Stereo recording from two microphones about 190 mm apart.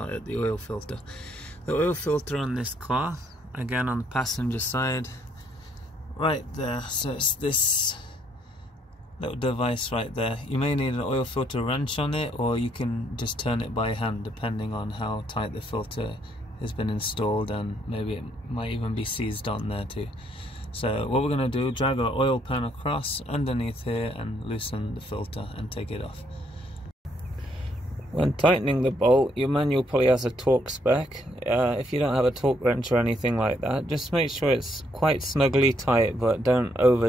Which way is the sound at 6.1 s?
25° left (ahead or behind).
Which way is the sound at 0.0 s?
5° left (ahead or behind).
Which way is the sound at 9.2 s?
25° left (ahead or behind).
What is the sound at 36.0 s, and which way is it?
Speech, 10° right (ahead or behind).